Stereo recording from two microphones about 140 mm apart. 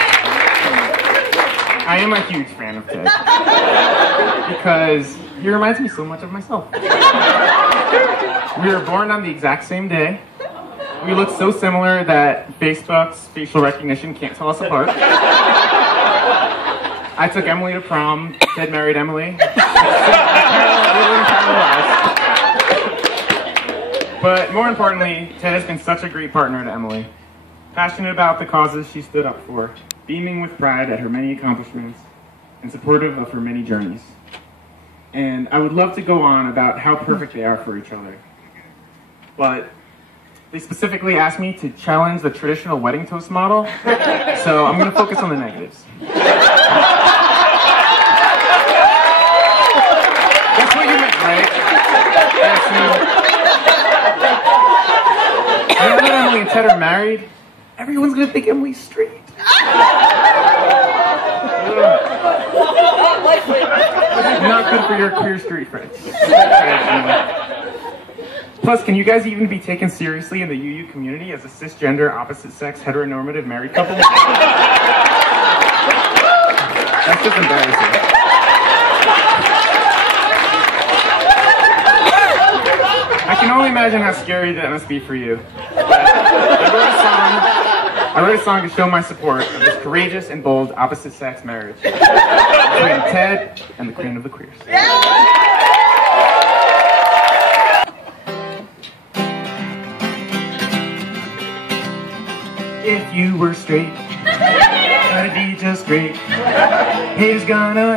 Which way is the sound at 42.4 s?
5° right (ahead or behind).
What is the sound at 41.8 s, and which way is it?
Speech, 20° right (ahead or behind).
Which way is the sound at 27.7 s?
15° right (ahead or behind).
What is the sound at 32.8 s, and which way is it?
Speech, 85° right.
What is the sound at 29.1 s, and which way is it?
Speech, 55° right (ahead or behind).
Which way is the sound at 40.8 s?
35° right (ahead or behind).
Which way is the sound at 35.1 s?
90° right.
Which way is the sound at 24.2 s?
Centre (ahead or behind).